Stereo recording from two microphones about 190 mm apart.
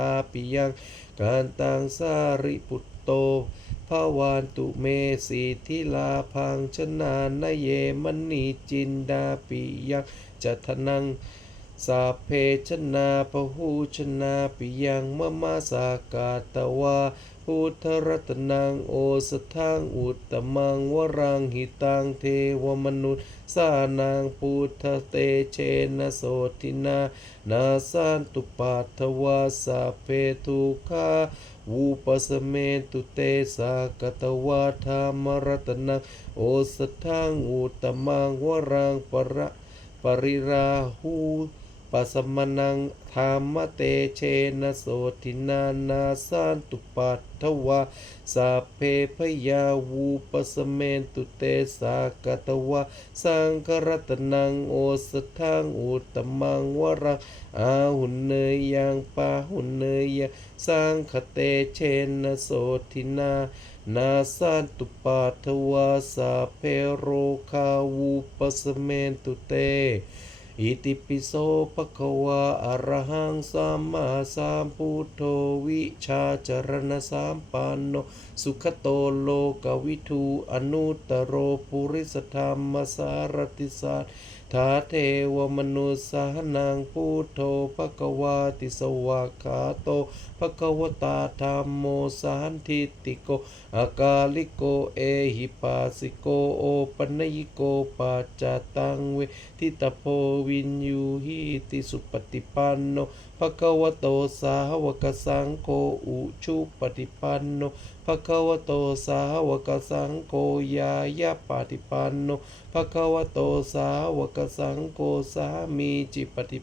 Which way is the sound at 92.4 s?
35° right (ahead or behind).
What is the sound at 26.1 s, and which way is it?
Mantra, 5° left (ahead or behind).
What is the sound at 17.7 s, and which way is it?
Speech, 15° left (ahead or behind).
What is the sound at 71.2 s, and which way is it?
Speech, centre (ahead or behind).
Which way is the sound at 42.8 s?
20° left (ahead or behind).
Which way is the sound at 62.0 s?
15° left (ahead or behind).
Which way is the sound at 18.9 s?
5° left (ahead or behind).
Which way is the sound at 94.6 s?
5° left (ahead or behind).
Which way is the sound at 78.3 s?
Centre (ahead or behind).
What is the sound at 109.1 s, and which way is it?
Speech, 15° left (ahead or behind).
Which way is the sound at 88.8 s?
Centre (ahead or behind).